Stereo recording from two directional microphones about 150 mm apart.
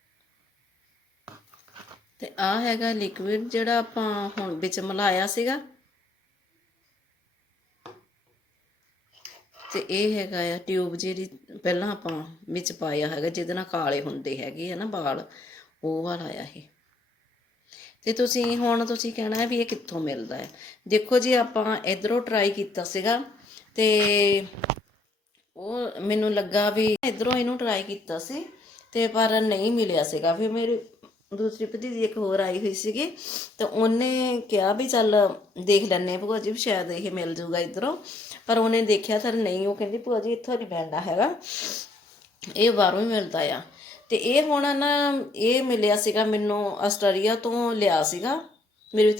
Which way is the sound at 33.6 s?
15° left (ahead or behind).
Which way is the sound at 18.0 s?
10° left (ahead or behind).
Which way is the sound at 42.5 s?
15° left (ahead or behind).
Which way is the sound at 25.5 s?
10° left (ahead or behind).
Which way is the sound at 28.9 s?
25° left (ahead or behind).